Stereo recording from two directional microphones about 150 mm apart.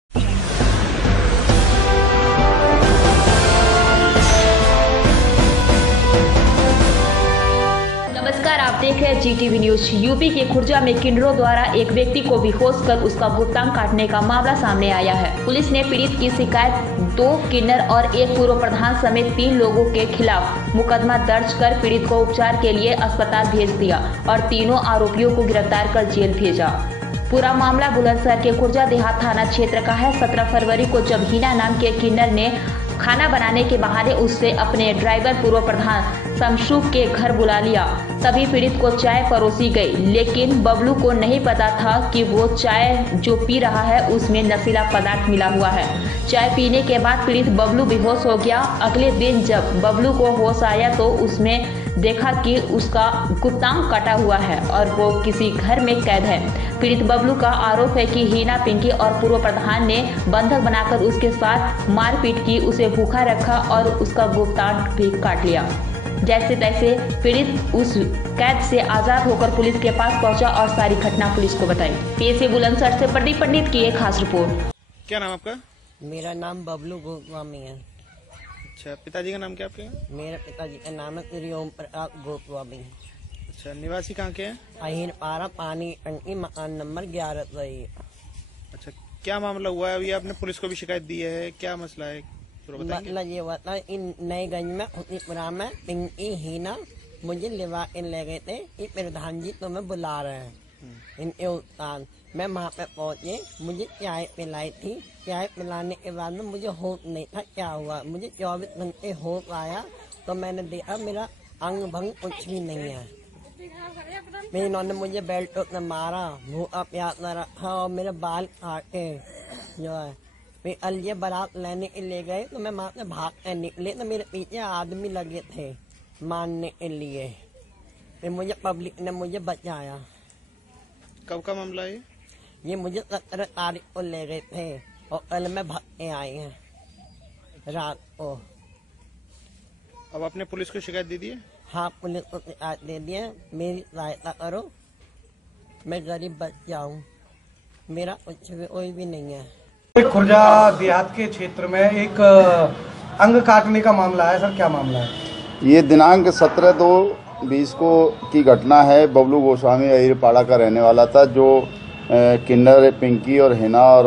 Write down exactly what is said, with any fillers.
नमस्कार, आप देख रहे हैं G T V news. UP के खुर्जा में किन्नरों द्वारा एक व्यक्ति को बेहोश कर उसका भुट्टांग काटने का मामला सामने आया है। पुलिस ने पीड़ित की शिकायत दो किन्नर और एक पूर्व प्रधान समेत तीन लोगों के खिलाफ मुकदमा दर्ज कर पीड़ित को उपचार के लिए अस्पताल भेज दिया और तीनों आरोपियों को गिरफ्तार कर जेल भेजा। पूरा मामला बुलंदशहर के खुर्जा देहात थाना क्षेत्र का है। सत्रह फरवरी को जब हीना नाम के किन्नर ने खाना बनाने के बहाने उससे अपने ड्राइवर पूर्व प्रधान शमशू के घर बुला लिया, तभी पीड़ित को चाय परोसी गई, लेकिन बबलू को नहीं पता था कि वो चाय जो पी रहा है उसमें नशीला पदार्थ मिला हुआ है। चाय पीने के बाद पीड़ित बबलू बेहोश हो गया। अगले दिन जब बबलू को होश आया तो उसमें देखा कि उसका गुप्तांग कटा हुआ है और वो किसी घर में कैद है। पीड़ित बबलू का आरोप है कि हीना, पिंकी और पूर्व प्रधान ने बंधक बनाकर उसके साथ मारपीट की, उसे भूखा रखा और उसका गुप्तांग भी काट लिया। जैसे तैसे पीड़ित उस कैद से आजाद होकर पुलिस के पास पहुंचा और सारी घटना पुलिस को बताई। पेश है बुलंदशहर से प्रदीप पंडित की एक खास रिपोर्ट। क्या नाम आपका? मेरा नाम बबलू गोस्वामी है। अच्छा, पिताजी का नाम क्या आपके? मेरे पिताजी का नाम है ओम प्रताप गोस्वामी। अच्छा, निवासी कहाँ के हैं? अहीन पारा पानी टंकी मकान नंबर ग्यारह सही। अच्छा, क्या मामला हुआ है? अभी आपने पुलिस को भी शिकायत दी है, क्या मसला है? मतलब ये बता, इन नईगंज में खुशीपुरा में पिंकी हीना मुझे लिवा इन ले गए थे कि प्रधान जी तुम्हें बुला रहे हैं इनके उस्ताद। मैं वहाँ पे पहुँचे, मुझे चाय पिलाई थी। चाय पिलाने के बाद में मुझे होश नहीं था क्या हुआ। मुझे चौबीस घंटे होश आया तो मैंने देखा मेरा अंग भंग कुछ भी नहीं है। मैं इन्होंने मुझे बेल्ट से मारा, भूखा प्यासा रखा और मेरे बाल काटे जो है। फिर अलिए बारात लेने के ले गए तो मैं वहाँ से भाग कर निकले तो मेरे पीछे आदमी लगे थे मारने के लिए। फिर मुझे पब्लिक ने मुझे बचाया। कब का मामला है ये? मुझे सत्रह तारीख को ले गए थे और कल में भाग के आए हैं रात को। अब आपने पुलिस को शिकायत दे दी है? हाँ, पुलिस को शिकायत दे दी है। मेरी सहायता करो, मैं गरीब बच्चा हूँ, मेरा कुछ भी कोई भी नहीं है। खुर्जा देहात के क्षेत्र में एक अंग काटने का मामला है सर, क्या मामला है? ये दिनांक सत्रह दो बीस को की घटना है। बबलू गोस्वामी अहीरपाड़ा का रहने वाला था, जो किन्नर, पिंकी और हिना और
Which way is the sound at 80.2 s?
10° right (ahead or behind).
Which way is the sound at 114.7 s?
5° right (ahead or behind).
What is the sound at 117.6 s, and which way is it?
Speech, 10° right (ahead or behind).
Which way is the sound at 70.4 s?
5° right (ahead or behind).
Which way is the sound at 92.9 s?
10° right (ahead or behind).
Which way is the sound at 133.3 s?
10° right (ahead or behind).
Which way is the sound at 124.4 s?
10° right (ahead or behind).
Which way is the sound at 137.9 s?
15° right (ahead or behind).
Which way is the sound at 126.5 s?
10° right (ahead or behind).